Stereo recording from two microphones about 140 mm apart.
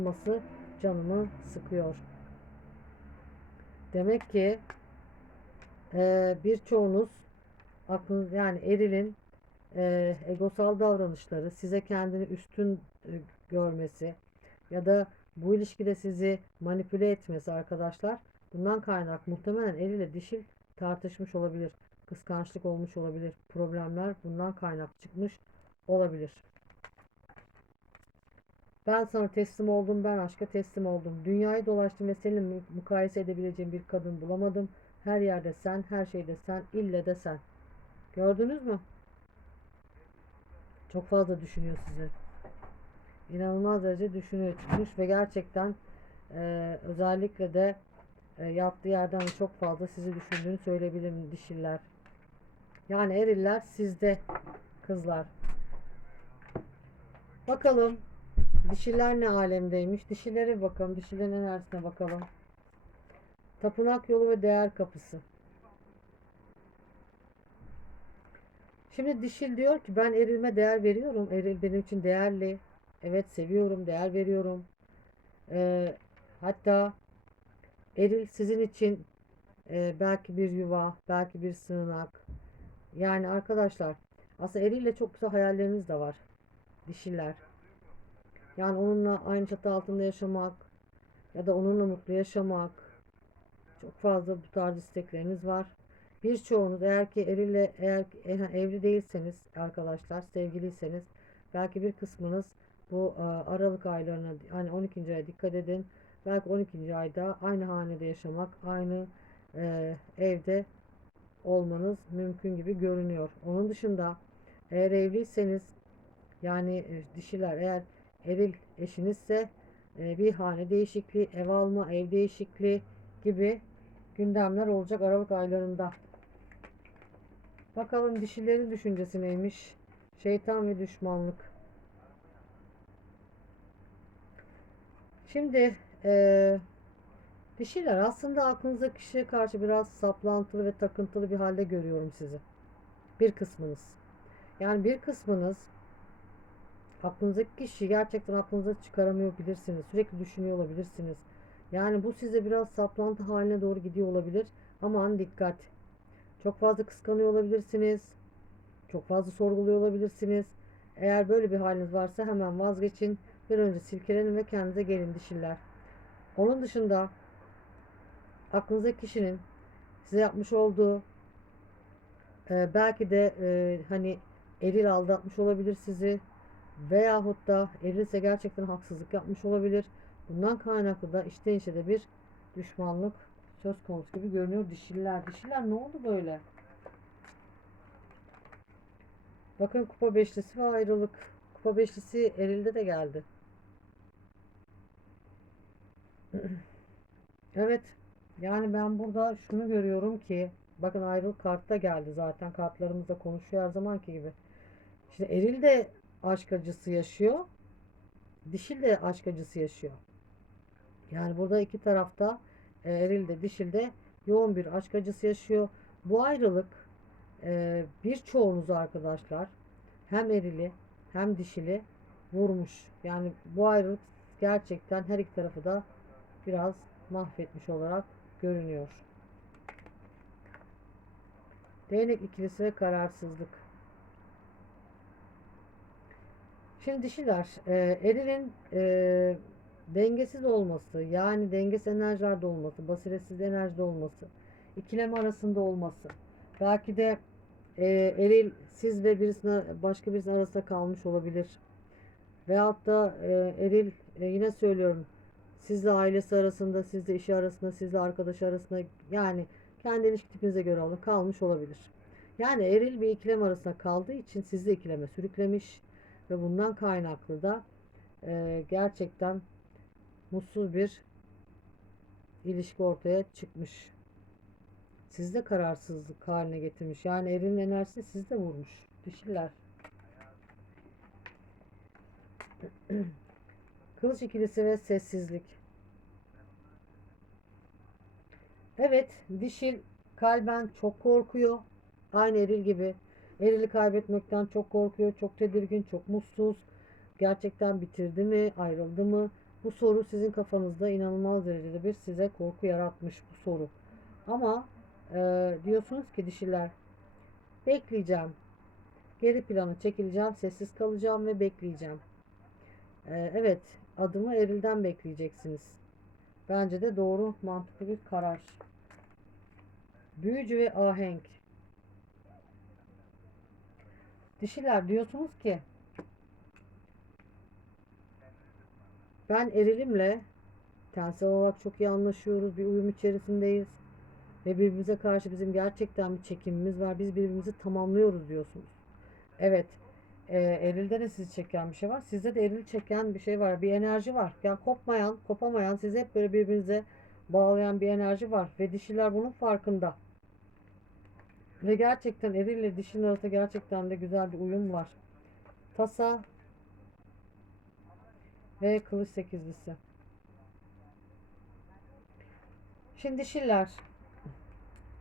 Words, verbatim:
olması canımı sıkıyor. Demek ki e, birçoğunuz aklınız, yani erilin e, egosal davranışları, size kendini üstün e, görmesi ya da bu ilişkide sizi manipüle etmesi arkadaşlar, bundan kaynak muhtemelen eril ile dişil tartışmış olabilir. Kıskançlık olmuş olabilir. Problemler bundan kaynak çıkmış olabilir. Ben sana teslim oldum. Ben aşka teslim oldum. Dünyayı dolaştım ve seninle mukayese edebileceğim bir kadın bulamadım. Her yerde sen, her şeyde sen, ille de sen. Gördünüz mü? Çok fazla düşünüyor sizi. İnanılmaz derece düşünüyor çıkmış ve gerçekten e, özellikle de e, yattığı yerden çok fazla sizi düşündüğünü söyleyebilirim dişiller. Yani eriller sizde kızlar. Bakalım dişiler ne alemdeymiş. Dişilere bakalım. Dişilerin enerjisine bakalım. Tapınak yolu ve değer kapısı. Şimdi dişil diyor ki ben erilme değer veriyorum. Eril benim için değerli. Evet, seviyorum, değer veriyorum. Ee, hatta eril sizin için e, belki bir yuva, belki bir sığınak. Yani arkadaşlar aslında erille çok güzel hayalleriniz de var. Dişiller. Yani onunla aynı çatı altında yaşamak ya da onunla mutlu yaşamak. Çok fazla bu tarz istekleriniz var. Birçoğunuz eğer ki erille eğer evli değilseniz arkadaşlar, sevgiliyseniz belki bir kısmınız bu Aralık aylarına, hani on ikinci aya dikkat edin. Belki on ikinci ayda aynı hanede yaşamak, aynı e, evde olmanız mümkün gibi görünüyor. Onun dışında eğer evliyseniz, yani e, dişiler eğer eril eşinizse e, bir hane değişikliği, ev alma, ev değişikliği gibi gündemler olacak Aralık aylarında. Bakalım dişilerin düşüncesi neymiş? Şeytan ve düşmanlık. Şimdi e, dişiler aslında aklınızdaki kişiye karşı biraz saplantılı ve takıntılı bir halde görüyorum sizi. Bir kısmınız. Yani bir kısmınız aklınızdaki kişiyi gerçekten aklınıza çıkaramayabilirsiniz. Sürekli düşünüyor olabilirsiniz. Yani bu size biraz saplantı haline doğru gidiyor olabilir. Aman dikkat. Çok fazla kıskanıyor olabilirsiniz. Çok fazla sorguluyor olabilirsiniz. Eğer böyle bir haliniz varsa hemen vazgeçin. Bir önce silkelenin ve kendinize gelin dişiler. Onun dışında aklınızdaki kişinin size yapmış olduğu e, belki de e, hani eril aldatmış olabilir sizi. Veyahut da erilse gerçekten haksızlık yapmış olabilir. Bundan kaynaklı da içten içe de bir düşmanlık söz konusu gibi görünüyor dişiler. Dişiler ne oldu böyle? Bakın kupa beşlisi ve ayrılık. Kupa beşlisi erilde de geldi. Evet. Yani ben burada şunu görüyorum ki bakın ayrı kart da geldi zaten kartlarımızda konuşuyor her zamanki gibi. İşte eril de aşk acısı yaşıyor. Dişil de aşk acısı yaşıyor. Yani burada iki tarafta e, eril de dişil de yoğun bir aşk acısı yaşıyor. Bu ayrılık e, birçoğunuzu arkadaşlar hem erili hem dişili vurmuş. Yani bu ayrılık gerçekten her iki tarafı da biraz mahvetmiş olarak görünüyor. Değnek ikilisi ve kararsızlık. Şimdi dişiler, e, erilin e, dengesiz olması, yani dengesiz enerjilerde olması, basiretsiz enerjide olması, ikileme arasında olması, belki de e, eril siz ve birisine, başka birisinin arasında kalmış olabilir. Veyahut da e, eril e, yine söylüyorum sizle ailesi arasında, sizle işi arasında, sizle arkadaşı arasında, yani kendi ilişki tipinize göre alın, kalmış olabilir. Yani eril bir ikilem arasında kaldığı için sizi ikileme sürüklemiş ve bundan kaynaklı da e, gerçekten mutsuz bir ilişki ortaya çıkmış. Sizde kararsızlık haline getirmiş. Yani erilin enerjisi sizde vurmuş. Dişiler. Kılıç ikilisi ve sessizlik. Evet, dişil kalben çok korkuyor. Aynı eril gibi. Erili kaybetmekten çok korkuyor, çok tedirgin, çok mutsuz. Gerçekten bitirdi mi, ayrıldı mı? Bu soru sizin kafanızda inanılmaz derecede bir size korku yaratmış bu soru. Ama e, diyorsunuz ki dişiler, bekleyeceğim. Geri plana çekileceğim, sessiz kalacağım ve bekleyeceğim. E, evet, adımı erilden bekleyeceksiniz. Bence de doğru, mantıklı bir karar. Büyücü ve ahenk. Dişiler diyorsunuz ki ben erilimle tensel olarak çok iyi anlaşıyoruz. Bir uyum içerisindeyiz. Ve birbirimize karşı bizim gerçekten bir çekimimiz var. Biz birbirimizi tamamlıyoruz diyorsunuz. Evet. E, erilde de sizi çeken bir şey var. Sizde de eril çeken bir şey var. Bir enerji var. Yani kopmayan, kopamayan, sizi hep böyle birbirinize bağlayan bir enerji var. Ve dişiler bunun farkında. Ve gerçekten eril ile dişinin arasında gerçekten de güzel bir uyum var. Tasa ve kılıç sekizlisi. Şimdi dişiler,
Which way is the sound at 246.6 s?
50° left (ahead or behind).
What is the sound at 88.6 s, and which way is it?
Speech, 60° left (ahead or behind).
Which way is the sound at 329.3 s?
55° left (ahead or behind).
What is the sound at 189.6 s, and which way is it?
Speech, 55° left (ahead or behind).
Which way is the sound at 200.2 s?
60° left (ahead or behind).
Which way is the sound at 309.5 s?
45° left (ahead or behind).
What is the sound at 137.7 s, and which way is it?
A woman's voice, 65° left (ahead or behind).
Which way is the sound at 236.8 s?
60° left (ahead or behind).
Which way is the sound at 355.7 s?
65° left (ahead or behind).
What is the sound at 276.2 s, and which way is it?
Speech, 45° left (ahead or behind).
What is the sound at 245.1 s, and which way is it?
Speech, 35° left (ahead or behind).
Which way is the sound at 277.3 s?
60° left (ahead or behind).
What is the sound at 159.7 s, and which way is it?
Speech, 60° left (ahead or behind).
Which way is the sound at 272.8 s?
60° left (ahead or behind).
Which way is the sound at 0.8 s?
70° left (ahead or behind).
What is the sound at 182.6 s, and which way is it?
Speech, 60° left (ahead or behind).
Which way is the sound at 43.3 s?
70° left (ahead or behind).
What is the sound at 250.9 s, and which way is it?
Speech, 55° left (ahead or behind).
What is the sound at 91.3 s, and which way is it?
Speech, 65° left (ahead or behind).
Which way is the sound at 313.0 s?
60° left (ahead or behind).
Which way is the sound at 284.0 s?
55° left (ahead or behind).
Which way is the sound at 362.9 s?
55° left (ahead or behind).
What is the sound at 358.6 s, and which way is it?
Speech, 55° left (ahead or behind).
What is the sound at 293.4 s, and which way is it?
Speech, 45° left (ahead or behind).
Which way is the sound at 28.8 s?
65° left (ahead or behind).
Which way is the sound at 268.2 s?
45° left (ahead or behind).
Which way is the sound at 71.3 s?
55° left (ahead or behind).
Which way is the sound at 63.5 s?
60° left (ahead or behind).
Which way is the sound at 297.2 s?
50° left (ahead or behind).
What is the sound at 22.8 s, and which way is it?
Speech, 65° left (ahead or behind).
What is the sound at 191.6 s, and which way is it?
Speech, 85° left.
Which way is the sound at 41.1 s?
75° left (ahead or behind).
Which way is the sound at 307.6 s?
50° left (ahead or behind).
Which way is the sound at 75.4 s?
50° left (ahead or behind).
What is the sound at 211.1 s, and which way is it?
Speech, 70° left (ahead or behind).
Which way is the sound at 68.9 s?
60° left (ahead or behind).